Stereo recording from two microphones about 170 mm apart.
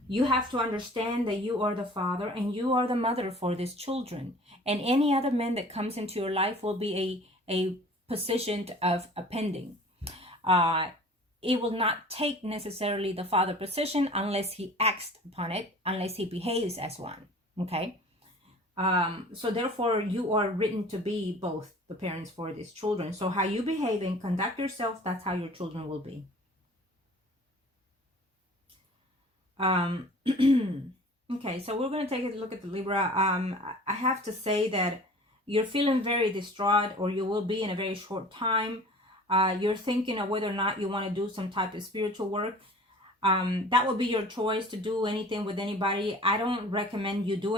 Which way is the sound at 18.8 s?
30° right (ahead or behind).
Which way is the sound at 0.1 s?
30° right (ahead or behind).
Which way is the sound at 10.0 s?
35° right (ahead or behind).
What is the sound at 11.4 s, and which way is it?
Speech, 35° right (ahead or behind).